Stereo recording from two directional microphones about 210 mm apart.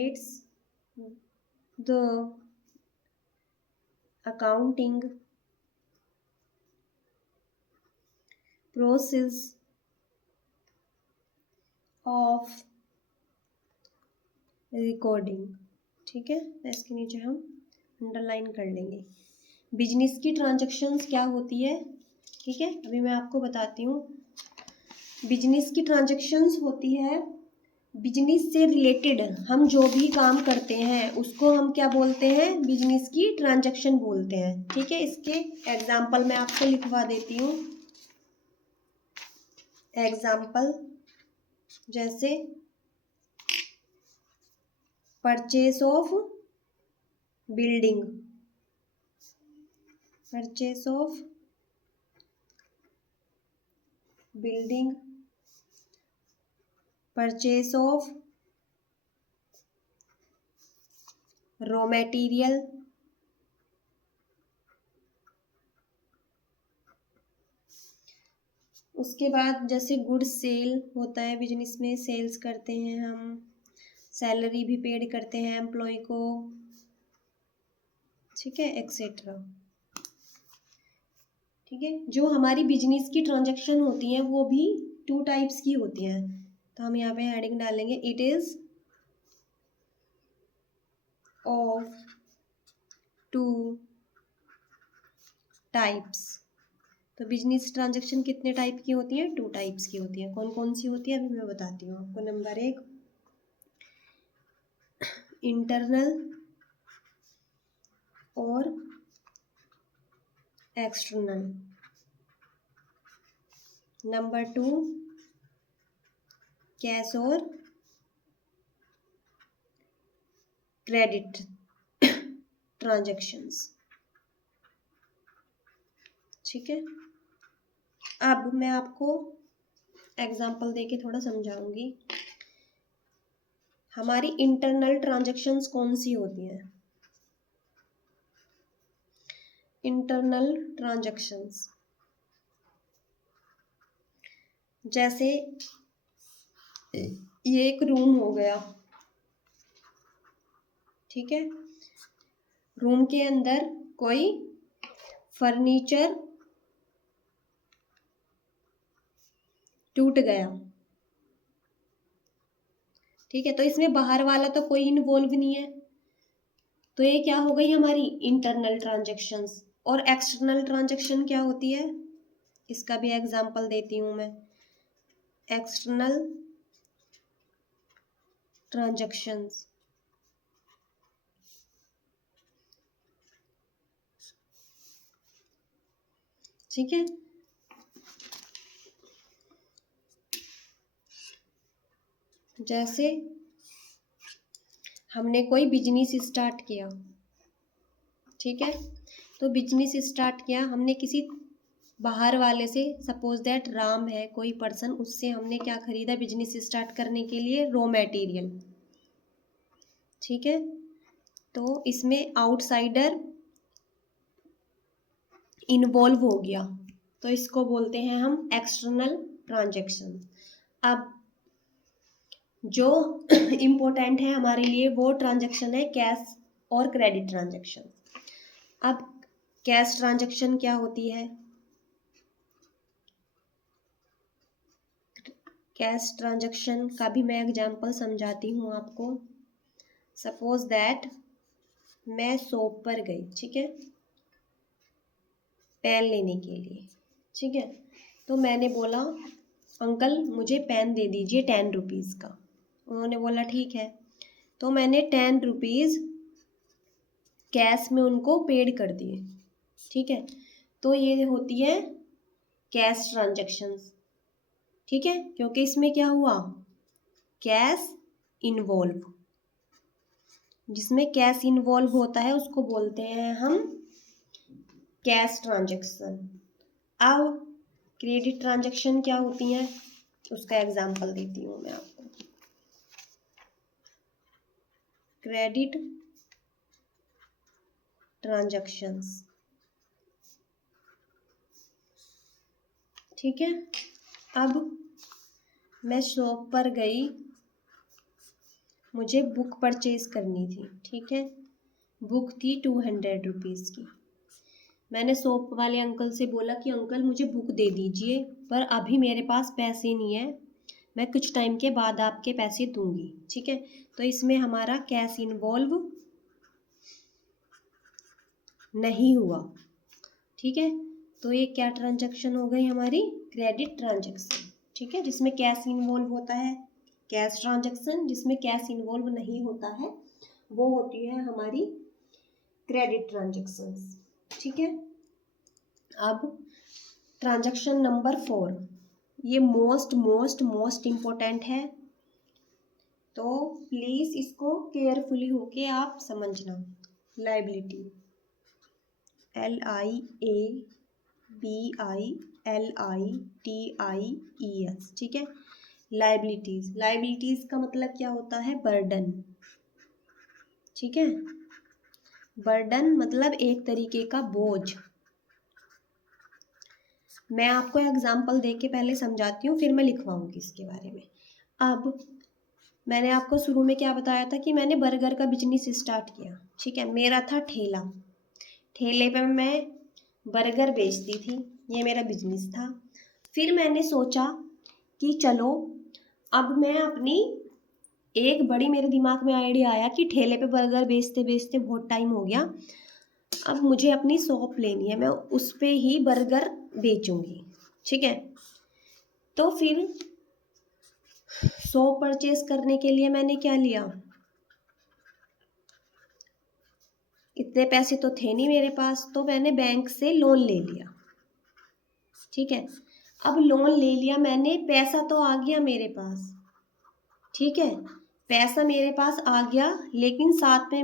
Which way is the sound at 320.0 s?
40° left (ahead or behind).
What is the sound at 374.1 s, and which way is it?
A woman's voice, 40° left (ahead or behind).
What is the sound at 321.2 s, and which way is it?
Speech, 40° left (ahead or behind).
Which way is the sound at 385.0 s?
10° left (ahead or behind).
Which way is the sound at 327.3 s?
35° left (ahead or behind).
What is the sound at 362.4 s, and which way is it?
A woman's voice, 45° left (ahead or behind).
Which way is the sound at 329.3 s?
50° left (ahead or behind).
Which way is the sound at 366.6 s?
45° left (ahead or behind).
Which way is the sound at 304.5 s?
40° left (ahead or behind).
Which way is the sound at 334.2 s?
45° left (ahead or behind).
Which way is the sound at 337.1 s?
35° left (ahead or behind).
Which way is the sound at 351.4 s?
50° left (ahead or behind).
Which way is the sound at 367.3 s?
40° left (ahead or behind).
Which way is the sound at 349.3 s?
45° left (ahead or behind).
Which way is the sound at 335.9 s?
35° left (ahead or behind).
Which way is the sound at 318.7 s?
45° left (ahead or behind).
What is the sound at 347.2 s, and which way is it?
Speech, 45° left (ahead or behind).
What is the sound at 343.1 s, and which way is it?
A woman's voice, 35° left (ahead or behind).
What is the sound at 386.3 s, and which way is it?
A woman's voice, 30° left (ahead or behind).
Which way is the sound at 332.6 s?
50° left (ahead or behind).